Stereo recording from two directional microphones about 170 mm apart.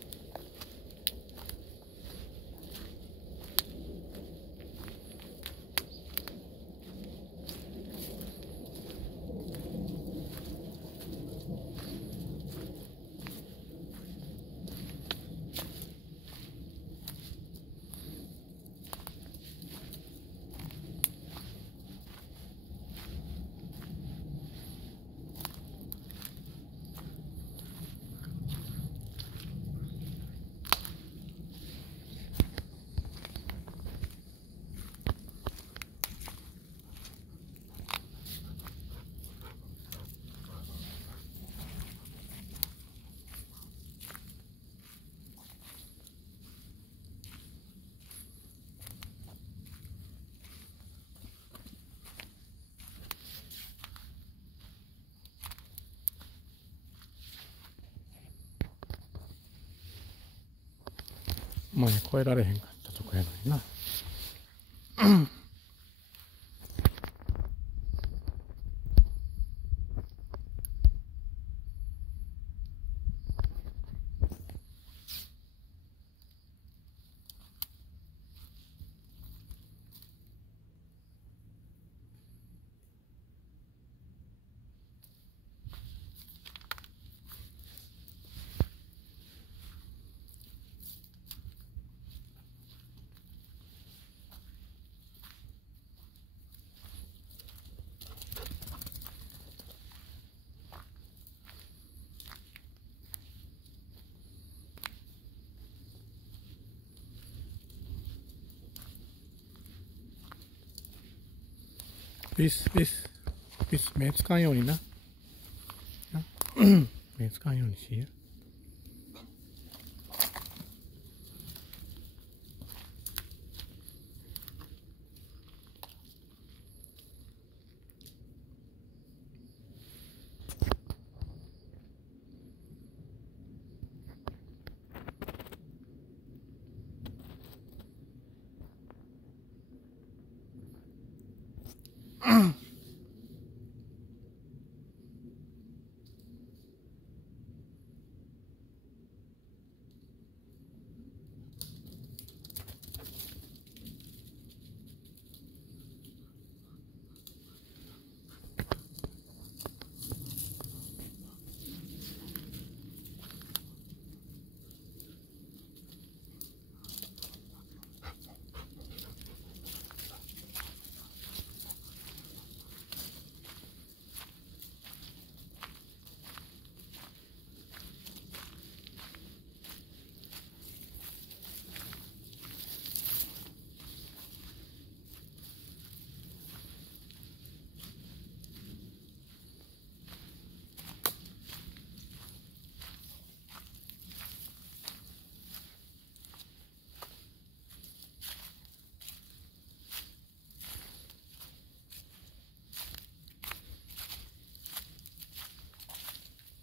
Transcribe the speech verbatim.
前越えられへんかったとこやのにな。ピスピスピス目つかんようにな。目つかんようにしや。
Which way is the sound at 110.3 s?
5° right (ahead or behind).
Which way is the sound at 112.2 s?
10° left (ahead or behind).